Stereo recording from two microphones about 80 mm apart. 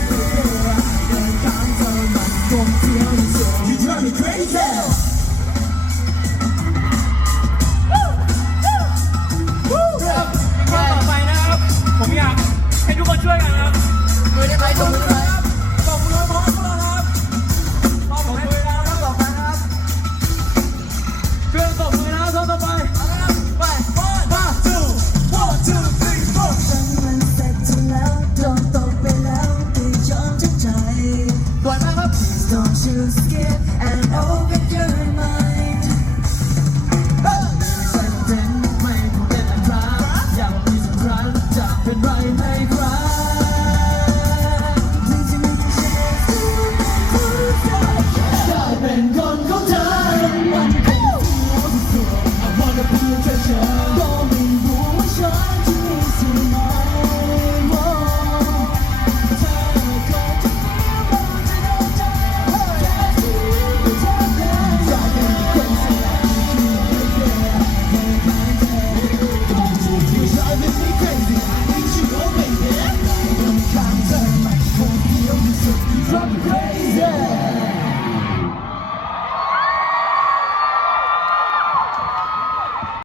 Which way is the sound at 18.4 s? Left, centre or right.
Left.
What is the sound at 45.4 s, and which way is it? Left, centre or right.
Music, left.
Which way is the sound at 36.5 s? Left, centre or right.
Left.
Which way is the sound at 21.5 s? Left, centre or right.
Left.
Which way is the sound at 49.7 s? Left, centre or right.
Left.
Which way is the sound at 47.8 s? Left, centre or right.
Left.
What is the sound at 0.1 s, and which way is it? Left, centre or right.
Music, left.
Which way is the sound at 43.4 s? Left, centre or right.
Left.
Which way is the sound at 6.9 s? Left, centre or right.
Left.